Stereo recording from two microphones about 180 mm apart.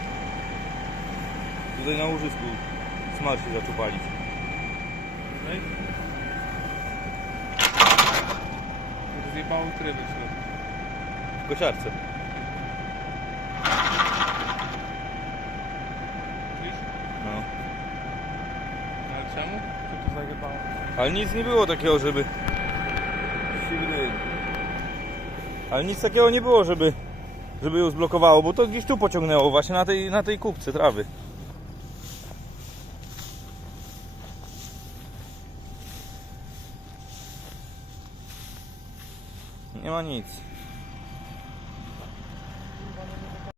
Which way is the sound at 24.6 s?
50° right (ahead or behind).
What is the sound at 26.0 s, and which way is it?
Speech, 15° right (ahead or behind).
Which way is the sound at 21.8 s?
5° left (ahead or behind).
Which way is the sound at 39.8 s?
10° right (ahead or behind).